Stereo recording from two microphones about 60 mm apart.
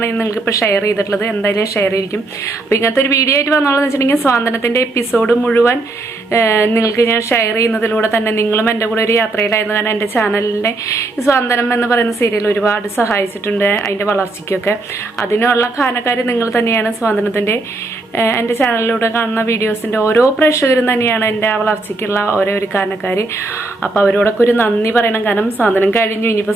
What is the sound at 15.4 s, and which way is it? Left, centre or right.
A woman's voice, left.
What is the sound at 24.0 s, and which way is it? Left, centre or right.
A woman's voice, left.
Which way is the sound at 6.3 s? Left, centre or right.
Left.